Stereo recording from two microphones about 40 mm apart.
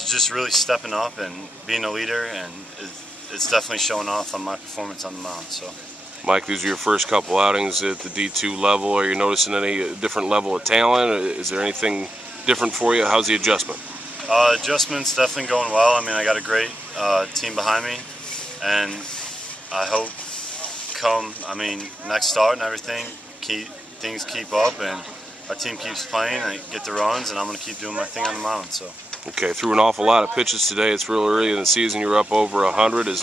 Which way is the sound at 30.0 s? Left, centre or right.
Centre.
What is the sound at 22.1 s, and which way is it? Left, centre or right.
Speech, centre.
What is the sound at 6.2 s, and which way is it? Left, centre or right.
Speech, right.